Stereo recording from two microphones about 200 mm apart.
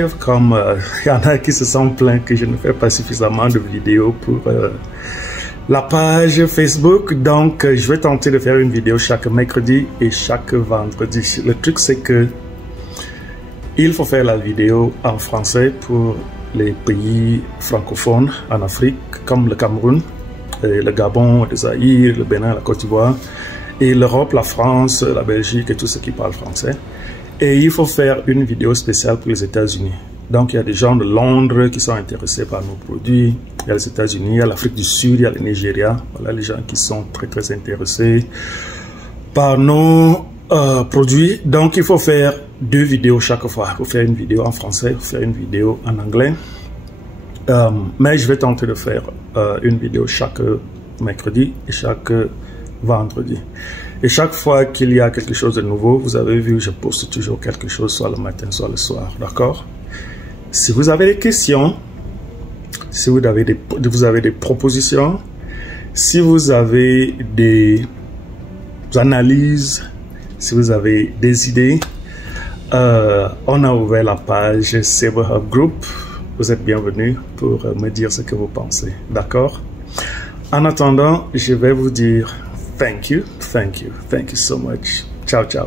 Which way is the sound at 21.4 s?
15° left (ahead or behind).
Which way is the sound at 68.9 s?
15° left (ahead or behind).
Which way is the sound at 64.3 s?
15° left (ahead or behind).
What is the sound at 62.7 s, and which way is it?
Speech, 15° left (ahead or behind).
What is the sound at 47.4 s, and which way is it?
Speech, 15° left (ahead or behind).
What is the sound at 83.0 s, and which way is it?
Speech, 15° left (ahead or behind).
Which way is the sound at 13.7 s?
15° left (ahead or behind).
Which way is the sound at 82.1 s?
15° left (ahead or behind).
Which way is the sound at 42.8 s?
15° left (ahead or behind).